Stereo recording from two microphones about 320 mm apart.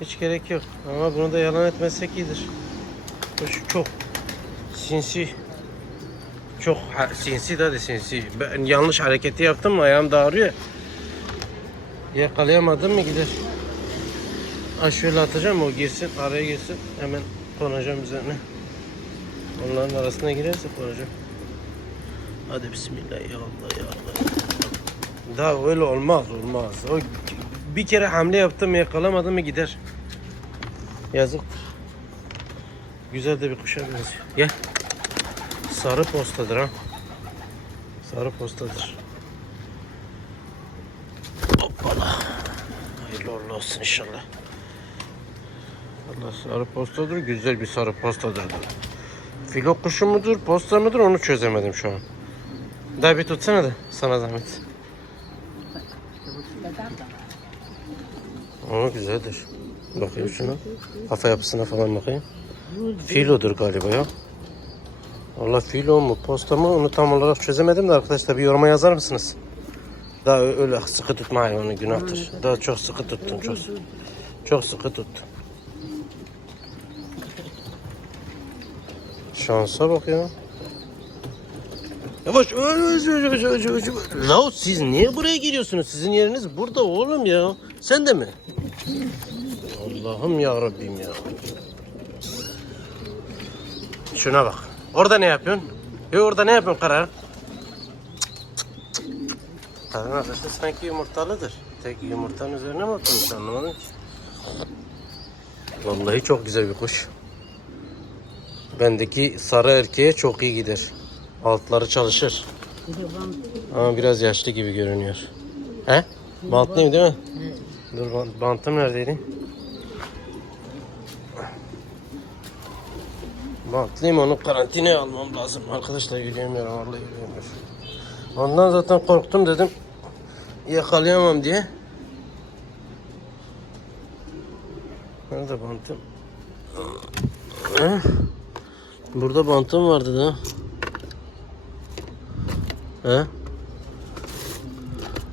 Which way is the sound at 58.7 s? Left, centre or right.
Centre.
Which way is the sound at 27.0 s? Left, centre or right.
Right.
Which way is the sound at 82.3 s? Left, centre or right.
Centre.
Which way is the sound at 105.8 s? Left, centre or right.
Centre.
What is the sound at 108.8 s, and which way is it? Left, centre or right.
Speech, centre.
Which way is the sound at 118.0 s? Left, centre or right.
Centre.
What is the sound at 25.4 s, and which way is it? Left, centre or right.
Speech, centre.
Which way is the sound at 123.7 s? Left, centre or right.
Centre.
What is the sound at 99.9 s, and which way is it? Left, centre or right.
Speech, centre.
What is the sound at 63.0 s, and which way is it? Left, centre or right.
Speech, centre.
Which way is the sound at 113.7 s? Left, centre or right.
Centre.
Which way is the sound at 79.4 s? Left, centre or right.
Centre.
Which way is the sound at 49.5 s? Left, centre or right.
Centre.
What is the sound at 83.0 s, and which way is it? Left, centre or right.
Speech, centre.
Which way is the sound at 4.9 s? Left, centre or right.
Centre.